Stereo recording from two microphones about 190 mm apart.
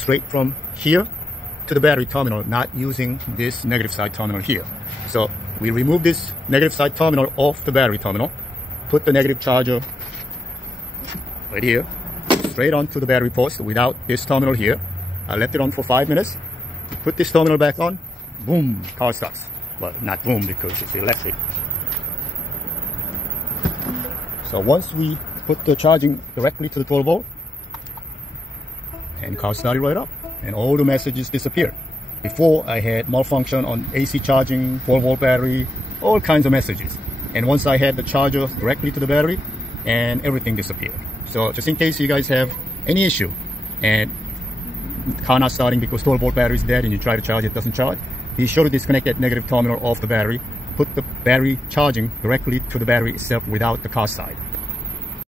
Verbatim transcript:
straight from here to the battery terminal, not using this negative side terminal here. So we remove this negative side terminal off the battery terminal, put the negative charger right here, straight onto the battery post without this terminal here. I left it on for five minutes, put this terminal back on, boom, car starts. Well, not boom because it's electric. So once we put the charging directly to the twelve volt, and car started right up, and all the messages disappeared. Before, I had malfunction on A C charging, twelve volt battery, all kinds of messages. And once I had the charger directly to the battery, and everything disappeared. So just in case you guys have any issue, and car not starting because twelve volt battery is dead and you try to charge it, doesn't charge, be sure to disconnect that negative terminal off the battery, put the battery charging directly to the battery itself without the car side.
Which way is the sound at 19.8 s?
Centre (ahead or behind).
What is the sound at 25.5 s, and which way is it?
Speech, 45° left (ahead or behind).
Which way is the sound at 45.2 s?
Centre (ahead or behind).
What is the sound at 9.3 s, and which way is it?
Speech, 20° right (ahead or behind).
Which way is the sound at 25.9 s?
20° left (ahead or behind).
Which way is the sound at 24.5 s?
25° left (ahead or behind).